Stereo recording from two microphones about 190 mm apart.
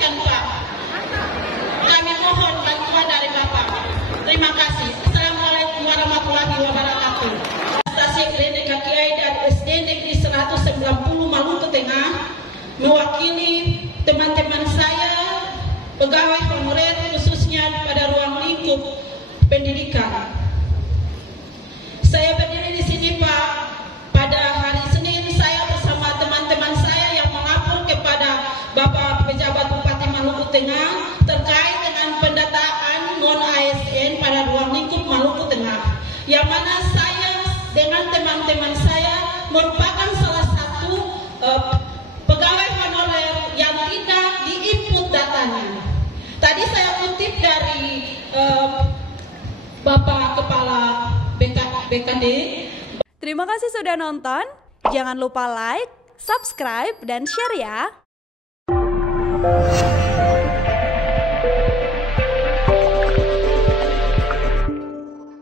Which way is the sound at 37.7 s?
60° right (ahead or behind).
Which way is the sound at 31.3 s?
60° right (ahead or behind).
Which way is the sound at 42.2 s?
65° right (ahead or behind).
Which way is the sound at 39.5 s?
65° right (ahead or behind).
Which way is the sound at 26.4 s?
60° right (ahead or behind).